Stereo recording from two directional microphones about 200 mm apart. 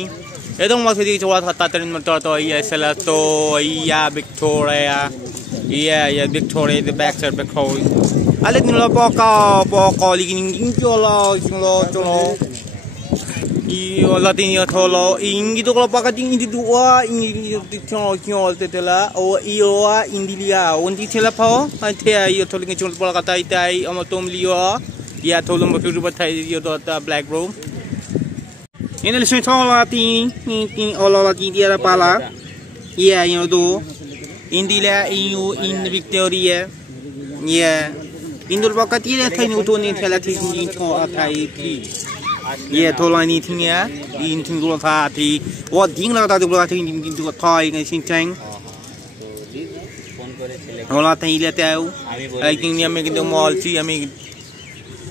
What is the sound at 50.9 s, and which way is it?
Speech, 5° right (ahead or behind).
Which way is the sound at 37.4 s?
Centre (ahead or behind).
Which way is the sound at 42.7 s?
10° right (ahead or behind).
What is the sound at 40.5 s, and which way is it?
Speech, 30° left (ahead or behind).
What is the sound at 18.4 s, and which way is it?
Speech, 15° left (ahead or behind).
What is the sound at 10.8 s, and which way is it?
Speech, 20° left (ahead or behind).